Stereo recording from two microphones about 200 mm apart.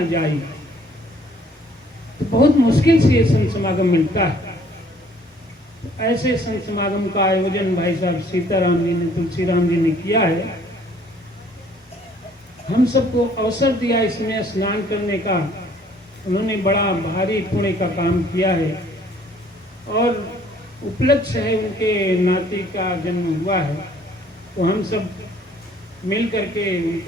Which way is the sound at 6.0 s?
55° left (ahead or behind).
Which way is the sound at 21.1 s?
55° left (ahead or behind).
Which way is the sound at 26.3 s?
55° left (ahead or behind).